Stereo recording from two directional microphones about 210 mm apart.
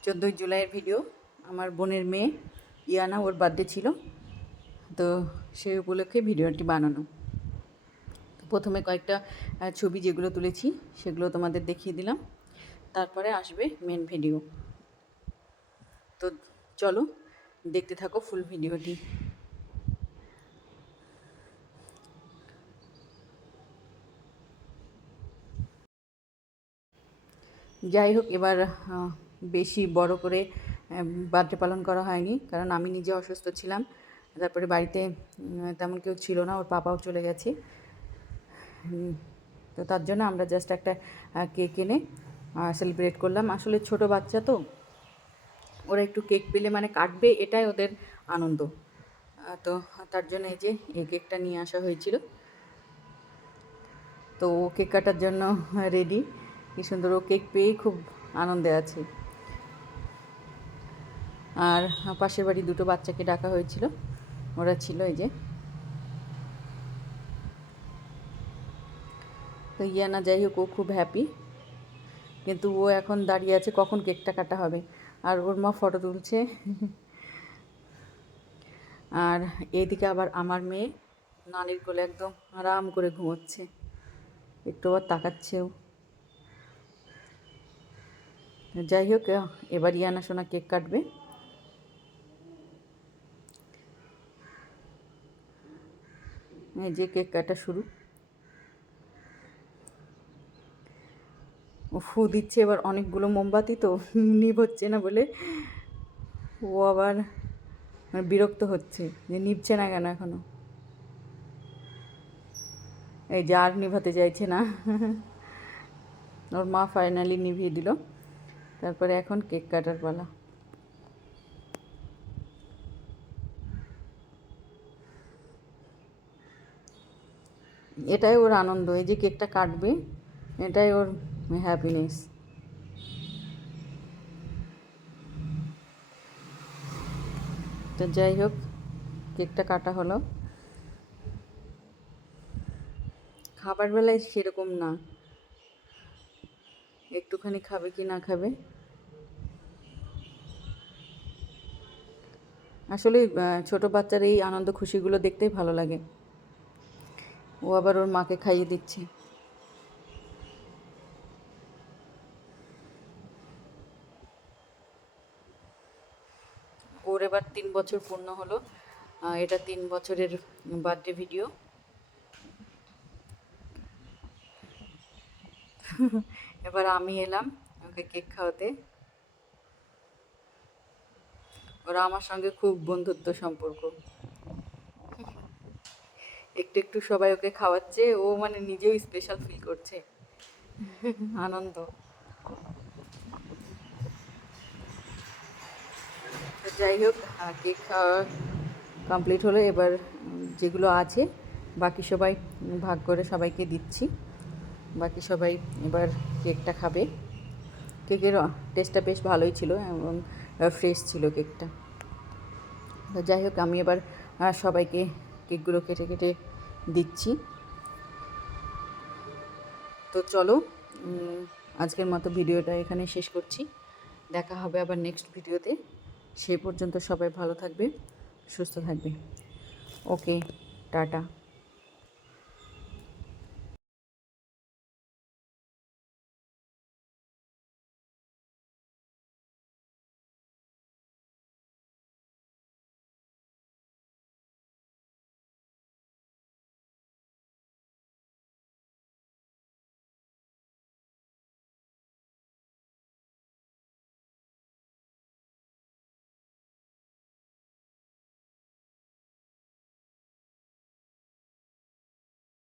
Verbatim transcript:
চোদ্দোই জুলাইয়ের ভিডিও। আমার বোনের মেয়ে ইয়ানা, ওর বার্থডে ছিল, তো সেই উপলক্ষে ভিডিওটি বানানো। তো প্রথমে কয়েকটা ছবি যেগুলো তুলেছি সেগুলো তোমাদের দেখিয়ে দিলাম, তারপরে আসবে মেন ভিডিও। তো চলো দেখতে থাকো ফুল ভিডিওটি। যাই হোক, এবার বেশি বড় করে বার্থডে পালন করা হয়নি, কারণ আমি নিজে অসুস্থ ছিলাম, তারপরে বাড়িতে তেমন কেউ ছিল না, ওর পাপাও চলে গেছে। তো তার জন্য আমরা জাস্ট একটা কেক এনে সেলিব্রেট করলাম। আসলে ছোট বাচ্চা তো, ওরা একটু কেক পেলে মানে কাটবে, এটাই ওদের আনন্দ। তো তার জন্য এই যে এই কেকটা নিয়ে আসা হয়েছিল। তো ও কেক কাটার জন্য রেডি, কি সুন্দর, ও কেক পেয়েই খুব আনন্দে আছে। আর পাশের বাড়ি দুটো বাচ্চাকে ডাকা হয়েছিল, ওরা ছিল এই যে। তো ইয়ানা যাই হোক, ও খুব হ্যাপি, কিন্তু ও এখন দাঁড়িয়ে আছে কখন কেকটা কাটা হবে, আর ওর মা ফটো তুলছে। আর এইদিকে আবার আমার মেয়ে নানির কোলে একদম আরাম করে ঘুমোচ্ছে, একটু আবার তাকাচ্ছেও। যাই হোক, এবার ইয়ানা সোনা কেক কাটবে। এই যে কেক কাটা শুরু, ও ফু দিচ্ছে। এবার অনেকগুলো মোমবাতি তো নিভ হচ্ছে না বলে ও আবার মানে বিরক্ত হচ্ছে যে নিভছে না কেন এখনো। এই যে আর নিভাতে চাইছে না, ওর মা ফাইনালি নিভিয়ে দিল। তারপরে এখন কেক কাটার পালা। এটাই ওর আনন্দ, এই যে কেকটা কাটবে, এটাই ওর হ্যাপিনেস। তো যাই হোক, কেকটা কাটা হলো। খাবার বেলায় সেরকম না, একটুখানি খাবে কি না খাবে। আসলে ছোট বাচ্চার এই আনন্দ খুশিগুলো দেখতেই ভালো লাগে। ও আবার ওর মাকে খাইয়ে দিচ্ছে। ওর এবার তিন বছর পূর্ণ হলো, এটা তিন বছরের বার্থডে ভিডিও। এবার আমি এলাম ওকে কেক খাওয়াতে। ওরা আমার সঙ্গে খুব বন্ধুত্ব সম্পর্ক, একটু একটু সবাই ওকে খাওয়াচ্ছে, ও মানে নিজেও স্পেশাল ফিল করছে, আনন্দ। যাই হোক, কেক খাওয়া কমপ্লিট হলো। এবার যেগুলো আছে বাকি সবাই ভাগ করে সবাইকে দিচ্ছি। বাকি সবাই এবার কেকটা খাবে। কেকের টেস্টটা বেশ ভালোই ছিল এবং ফ্রেশ ছিল কেকটা। তো যাই হোক, আমি এবার সবাইকে কেকগুলো কেটে কেটে দিচ্ছি। তো চলো আজকের মতো ভিডিওটা এখানে শেষ করছি। দেখা হবে আবার নেক্সট ভিডিওতে। সেই পর্যন্ত সবাই ভালো থাকবে, সুস্থ থাকবে। ওকে, টাটা।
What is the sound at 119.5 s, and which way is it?
A woman's voice, 15° left (ahead or behind).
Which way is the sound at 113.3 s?
10° left (ahead or behind).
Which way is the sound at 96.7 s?
15° left (ahead or behind).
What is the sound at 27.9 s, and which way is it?
Speech, 15° left (ahead or behind).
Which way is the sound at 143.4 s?
15° left (ahead or behind).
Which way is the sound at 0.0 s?
10° left (ahead or behind).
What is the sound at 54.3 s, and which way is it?
A woman's voice, 15° left (ahead or behind).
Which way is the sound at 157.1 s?
15° left (ahead or behind).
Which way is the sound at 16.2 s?
15° left (ahead or behind).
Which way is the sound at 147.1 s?
15° left (ahead or behind).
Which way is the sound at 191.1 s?
10° left (ahead or behind).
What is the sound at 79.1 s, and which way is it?
Speech, 15° left (ahead or behind).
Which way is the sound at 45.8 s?
10° left (ahead or behind).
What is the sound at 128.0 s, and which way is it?
A woman's voice, 15° left (ahead or behind).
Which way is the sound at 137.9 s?
20° left (ahead or behind).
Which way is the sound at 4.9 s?
20° left (ahead or behind).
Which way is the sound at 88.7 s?
15° left (ahead or behind).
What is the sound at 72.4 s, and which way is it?
Speech, 15° left (ahead or behind).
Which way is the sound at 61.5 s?
20° left (ahead or behind).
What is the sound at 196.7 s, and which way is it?
Speech, 10° left (ahead or behind).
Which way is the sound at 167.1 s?
10° left (ahead or behind).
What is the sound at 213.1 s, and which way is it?
Speech, 15° left (ahead or behind).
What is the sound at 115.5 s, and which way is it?
Crow, 10° left (ahead or behind).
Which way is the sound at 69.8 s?
15° left (ahead or behind).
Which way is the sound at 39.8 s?
15° left (ahead or behind).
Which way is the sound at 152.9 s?
15° left (ahead or behind).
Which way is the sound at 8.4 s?
15° left (ahead or behind).